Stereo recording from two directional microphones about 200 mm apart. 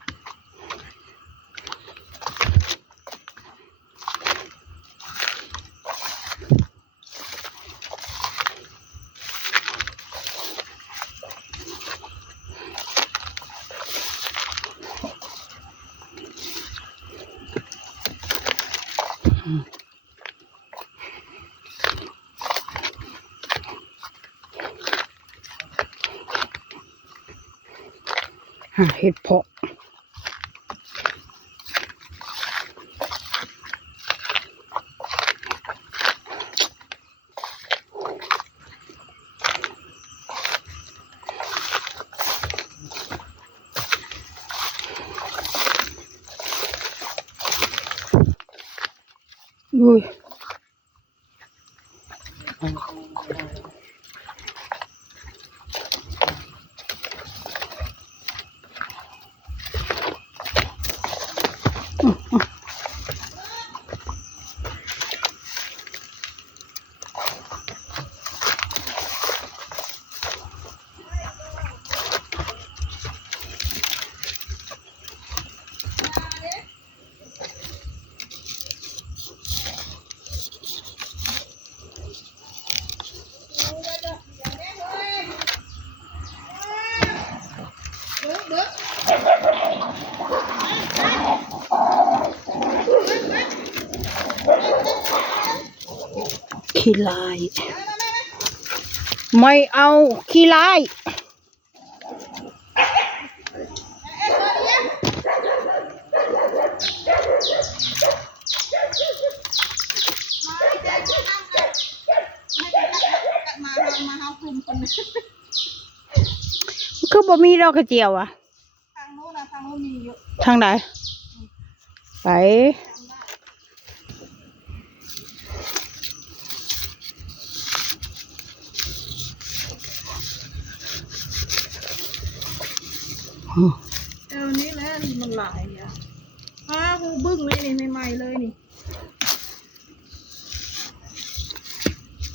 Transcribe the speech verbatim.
เห็ดเพาะอุ้ยขี้ลายไม่เอาขี้ลายคือบ่มีดอกกระเจียวอ่ะทางโน้นนะทางโน้นมีเยอะทางไหนไปเออนี่แหละมันหลายอ่ะอ้าวหูบึ้งเลยนี่ใหม่ๆเลยนี่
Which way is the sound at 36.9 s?
5° left (ahead or behind).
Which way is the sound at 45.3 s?
5° right (ahead or behind).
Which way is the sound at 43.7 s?
5° right (ahead or behind).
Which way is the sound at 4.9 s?
10° left (ahead or behind).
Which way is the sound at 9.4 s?
5° left (ahead or behind).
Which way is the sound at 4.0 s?
5° right (ahead or behind).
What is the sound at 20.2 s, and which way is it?
Biting, 5° left (ahead or behind).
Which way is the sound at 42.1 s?
15° right (ahead or behind).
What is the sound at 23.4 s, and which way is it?
Biting, centre (ahead or behind).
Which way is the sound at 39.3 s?
5° left (ahead or behind).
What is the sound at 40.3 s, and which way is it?
Single-lens reflex camera, 5° right (ahead or behind).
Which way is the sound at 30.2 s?
5° right (ahead or behind).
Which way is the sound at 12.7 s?
10° right (ahead or behind).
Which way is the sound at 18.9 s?
5° right (ahead or behind).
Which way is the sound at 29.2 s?
40° right (ahead or behind).